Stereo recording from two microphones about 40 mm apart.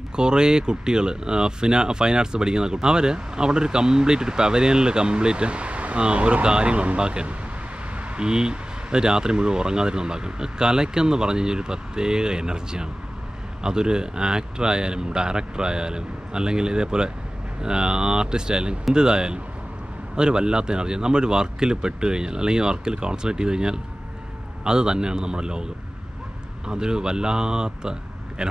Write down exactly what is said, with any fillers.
കുറേ കുട്ടികൾ ഫിനാ fine arts പഠിക്കുന്ന കുട്ടി അവർ അവിടെ ഒരു കംപ്ലീറ്റ് ഒരു പവലിയനിൽ കംപ്ലീറ്റ് ഓരോ കാര്യങ്ങൾ ഉണ്ടാക്കുകയാണ്. ഈ രാത്രി മുഴുവൻ ഉറങ്ങാതിരുന്ന് ഉണ്ടാക്കുകയാണ്. കലയ്ക്കെന്ന് പറഞ്ഞു കഴിഞ്ഞാൽ ഒരു പ്രത്യേക എനർജിയാണ്. അതൊരു ആക്ടറായാലും ഡയറക്ടറായാലും അല്ലെങ്കിൽ ഇതേപോലെ ആർട്ടിസ്റ്റ് ആയാലും എന്തിതായാലും അതൊരു വല്ലാത്ത എനർജിയാണ്. നമ്മളൊരു വർക്കിൽ പെട്ട് കഴിഞ്ഞാൽ അല്ലെങ്കിൽ വർക്കിൽ കോൺസെൻട്രേറ്റ് ചെയ്ത് കഴിഞ്ഞാൽ അത് തന്നെയാണ് നമ്മുടെ ലോകം. അതൊരു വല്ലാത്ത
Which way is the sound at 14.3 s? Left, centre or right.
Centre.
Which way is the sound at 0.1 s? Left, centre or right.
Right.